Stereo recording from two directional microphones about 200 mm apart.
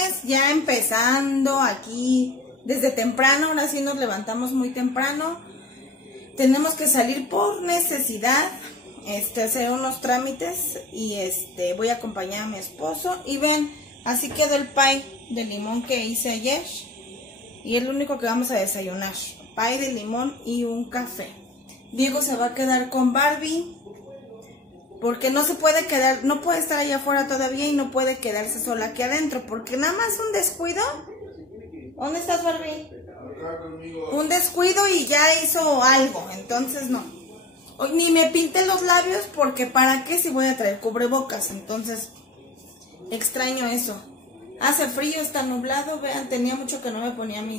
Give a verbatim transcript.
Ya empezando aquí desde temprano, ahora sí nos levantamos muy temprano. Tenemos que salir por necesidad, este, hacer unos trámites y este, voy a acompañar a mi esposo. Y ven, así quedó el pie de limón que hice ayer. Y es lo único que vamos a desayunar, pie de limón y un café. Diego se va a quedar con Barbie, porque no se puede quedar, no puede estar allá afuera todavía y no puede quedarse sola aquí adentro, porque nada más un descuido. ¿Dónde estás, Barbie? Un descuido y ya hizo algo, entonces no. Ni me pinté los labios porque para qué si voy a traer cubrebocas, entonces extraño eso. Hace frío, está nublado, vean, tenía mucho que no me ponía mis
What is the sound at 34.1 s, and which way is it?
A woman's voice, 15° left (ahead or behind).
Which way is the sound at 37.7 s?
20° left (ahead or behind).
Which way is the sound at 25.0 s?
15° left (ahead or behind).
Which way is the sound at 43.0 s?
20° left (ahead or behind).